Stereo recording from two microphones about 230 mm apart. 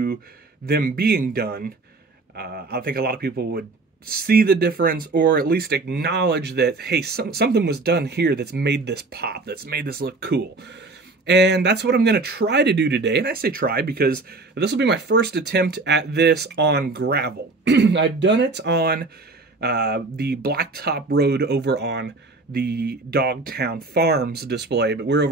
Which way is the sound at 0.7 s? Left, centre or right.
Right.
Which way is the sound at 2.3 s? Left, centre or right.
Right.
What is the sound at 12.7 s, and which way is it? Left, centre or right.
Speech, right.